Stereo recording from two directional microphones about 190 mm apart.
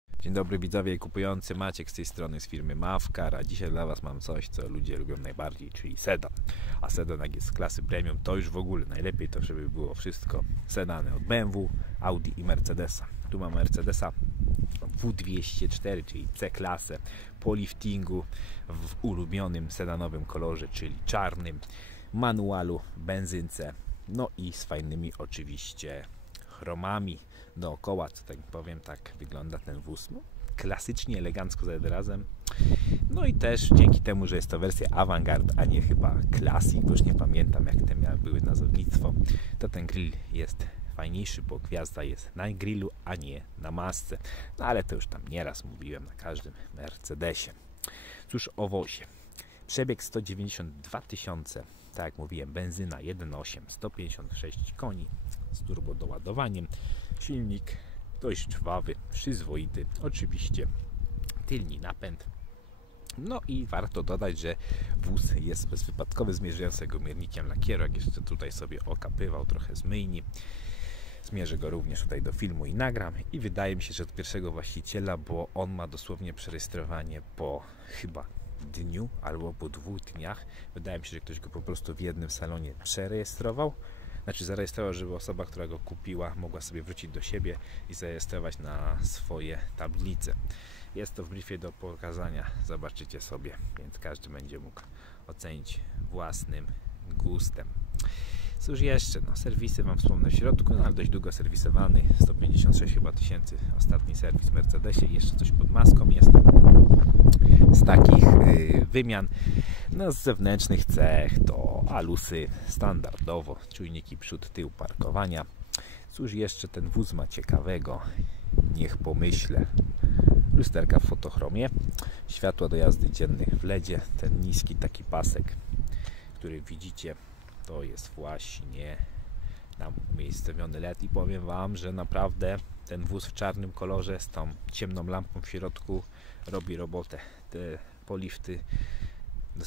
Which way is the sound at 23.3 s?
10° left (ahead or behind).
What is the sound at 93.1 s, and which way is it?
Speech, 10° left (ahead or behind).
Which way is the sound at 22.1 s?
25° left (ahead or behind).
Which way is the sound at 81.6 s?
20° left (ahead or behind).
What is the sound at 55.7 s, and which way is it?
Speech, 30° left (ahead or behind).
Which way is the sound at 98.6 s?
Centre (ahead or behind).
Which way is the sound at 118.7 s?
20° right (ahead or behind).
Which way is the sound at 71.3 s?
5° left (ahead or behind).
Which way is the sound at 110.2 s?
20° left (ahead or behind).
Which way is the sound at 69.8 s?
Centre (ahead or behind).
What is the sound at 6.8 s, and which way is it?
Speech, 5° right (ahead or behind).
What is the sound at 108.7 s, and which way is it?
Speech, centre (ahead or behind).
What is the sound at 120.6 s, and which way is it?
Speech, 5° right (ahead or behind).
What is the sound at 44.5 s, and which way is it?
Speech, 15° left (ahead or behind).